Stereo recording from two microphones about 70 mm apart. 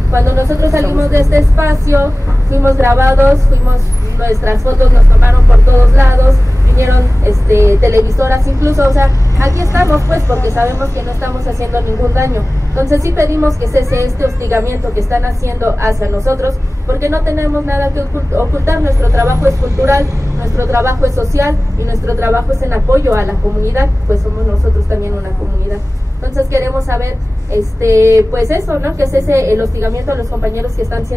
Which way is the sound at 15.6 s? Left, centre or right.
Right.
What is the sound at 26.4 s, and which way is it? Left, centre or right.
A woman's voice, right.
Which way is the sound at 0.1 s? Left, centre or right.
Right.